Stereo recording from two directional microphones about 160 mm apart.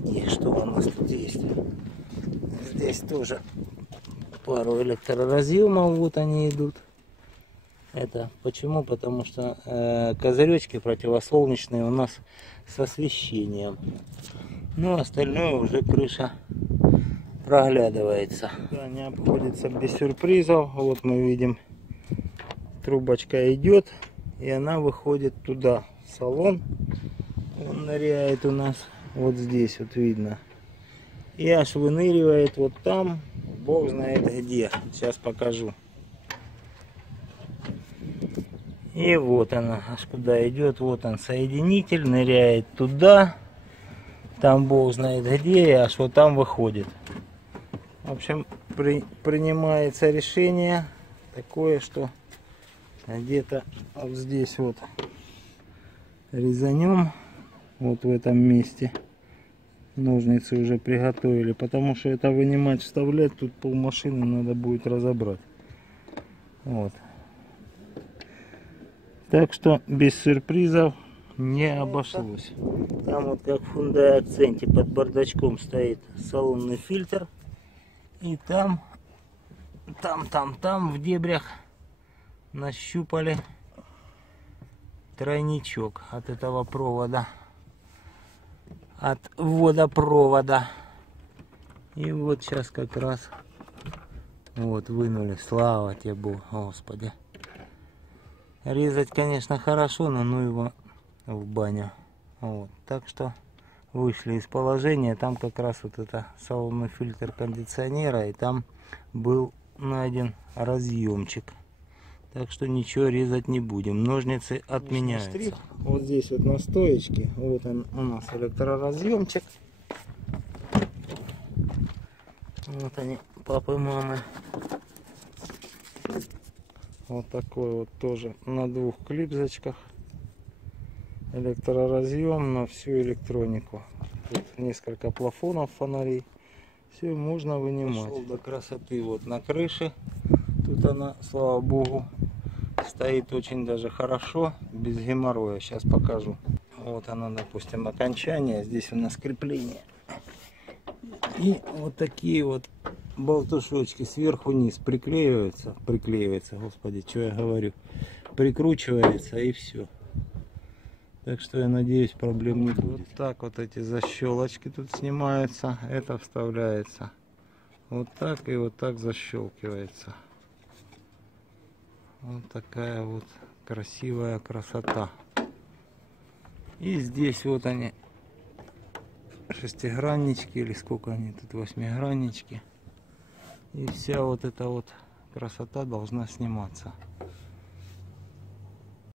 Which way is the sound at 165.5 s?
5° right (ahead or behind).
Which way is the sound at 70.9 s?
Centre (ahead or behind).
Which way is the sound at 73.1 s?
15° right (ahead or behind).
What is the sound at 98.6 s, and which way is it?
Speech, 35° right (ahead or behind).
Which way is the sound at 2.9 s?
20° right (ahead or behind).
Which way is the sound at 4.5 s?
10° left (ahead or behind).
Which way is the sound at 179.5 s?
20° right (ahead or behind).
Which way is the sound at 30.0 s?
10° left (ahead or behind).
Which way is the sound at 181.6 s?
5° right (ahead or behind).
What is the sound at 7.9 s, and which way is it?
Speech, 25° left (ahead or behind).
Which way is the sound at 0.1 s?
45° right (ahead or behind).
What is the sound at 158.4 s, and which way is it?
Speech, 10° left (ahead or behind).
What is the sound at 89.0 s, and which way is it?
Speech, 30° right (ahead or behind).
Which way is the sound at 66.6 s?
10° right (ahead or behind).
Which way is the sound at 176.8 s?
10° right (ahead or behind).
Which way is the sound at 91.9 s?
15° right (ahead or behind).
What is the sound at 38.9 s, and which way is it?
Speech, 15° right (ahead or behind).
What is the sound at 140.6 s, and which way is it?
Speech, 30° right (ahead or behind).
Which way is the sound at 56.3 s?
15° right (ahead or behind).